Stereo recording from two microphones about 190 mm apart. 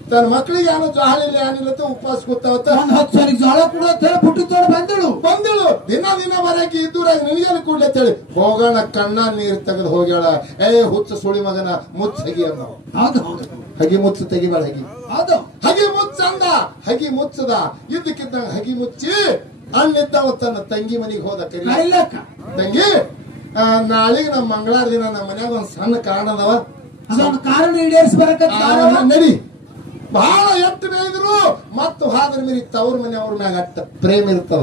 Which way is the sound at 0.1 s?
60° left (ahead or behind).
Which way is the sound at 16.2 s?
60° left (ahead or behind).